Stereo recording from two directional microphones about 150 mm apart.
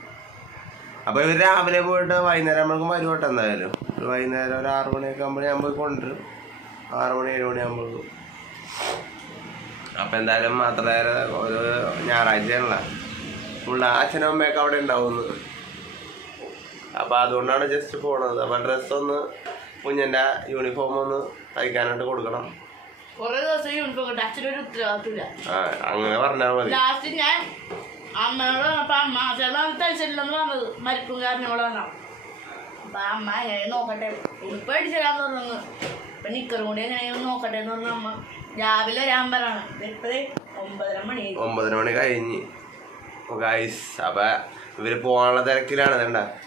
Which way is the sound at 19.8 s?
10° right (ahead or behind).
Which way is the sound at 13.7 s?
10° right (ahead or behind).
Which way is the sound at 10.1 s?
15° right (ahead or behind).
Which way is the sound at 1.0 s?
20° right (ahead or behind).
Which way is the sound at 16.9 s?
10° right (ahead or behind).